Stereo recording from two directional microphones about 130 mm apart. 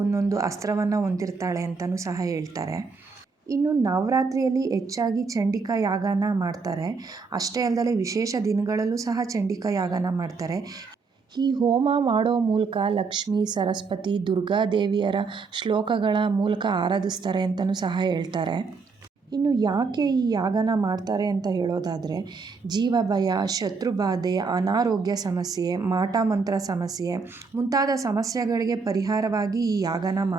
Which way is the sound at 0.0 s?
20° right (ahead or behind).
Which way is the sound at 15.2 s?
35° right (ahead or behind).